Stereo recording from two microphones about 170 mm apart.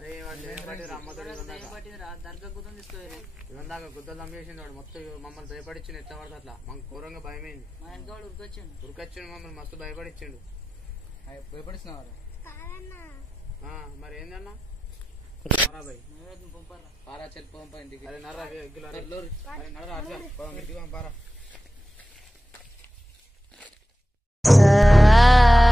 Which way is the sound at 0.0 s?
Centre (ahead or behind).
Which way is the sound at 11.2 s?
20° left (ahead or behind).